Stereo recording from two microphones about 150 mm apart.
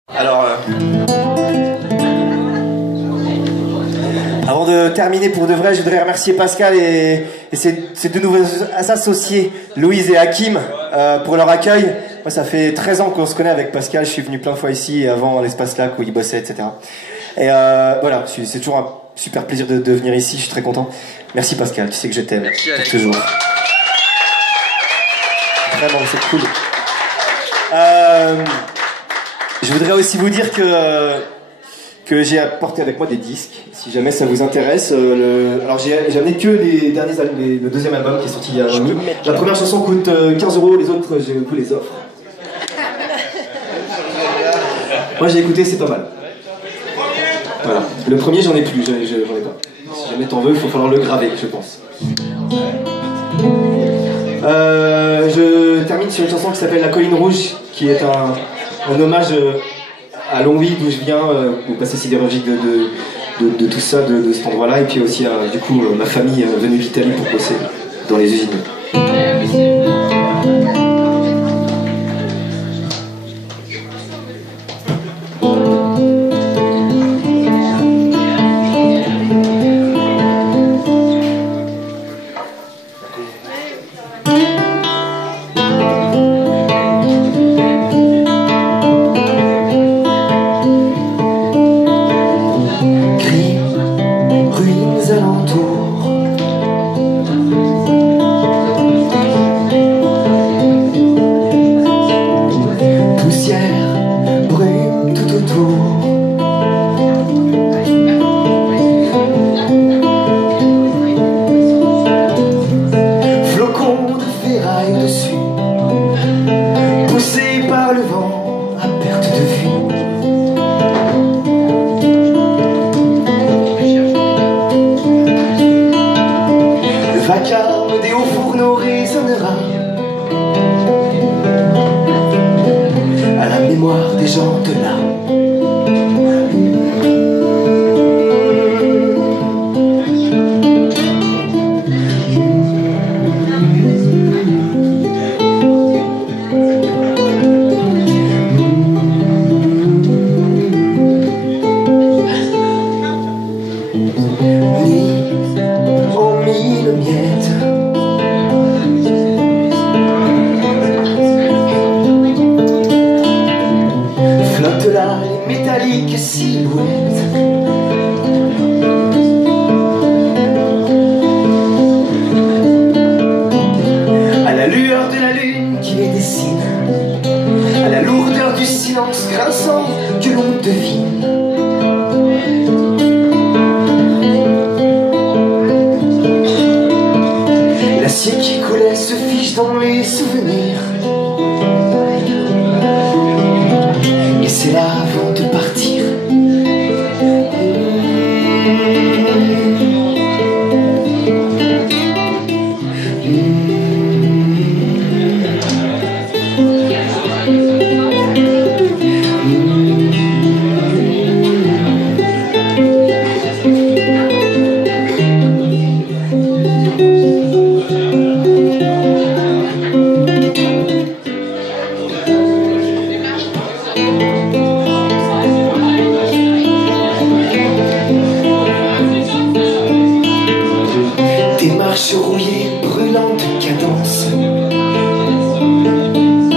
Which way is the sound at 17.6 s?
65° right (ahead or behind).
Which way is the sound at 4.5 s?
60° right (ahead or behind).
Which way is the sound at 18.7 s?
50° right (ahead or behind).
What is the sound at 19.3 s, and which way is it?
A man's voice, 65° right (ahead or behind).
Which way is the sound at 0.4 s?
60° right (ahead or behind).